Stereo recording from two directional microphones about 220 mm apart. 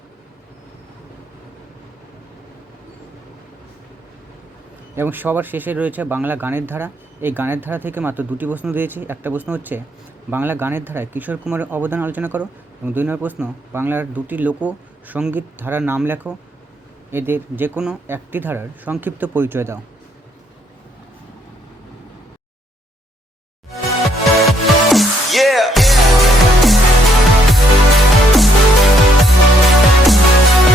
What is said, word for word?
এবং সবার শেষে রয়েছে বাংলা গানের ধারা। এই গানের ধারা থেকে মাত্র দুটি প্রশ্ন দিয়েছি। একটা প্রশ্ন হচ্ছে বাংলা গানের ধারায় কিশোর কুমারের অবদান আলোচনা করো, এবং দুই নম্বর প্রশ্ন বাংলার দুটি লোকসঙ্গীত ধারার নাম লেখো, এদের যে কোনো একটি ধারার সংক্ষিপ্ত পরিচয় দাও।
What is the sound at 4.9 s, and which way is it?
Speech, 10° right (ahead or behind).